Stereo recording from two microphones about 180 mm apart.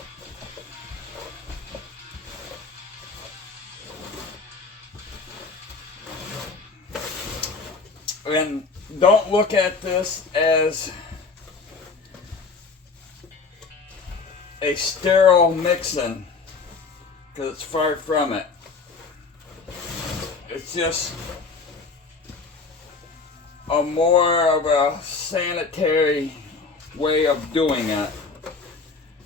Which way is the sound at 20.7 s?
30° left (ahead or behind).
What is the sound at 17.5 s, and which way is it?
Speech, 30° left (ahead or behind).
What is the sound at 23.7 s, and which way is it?
Speech, 30° left (ahead or behind).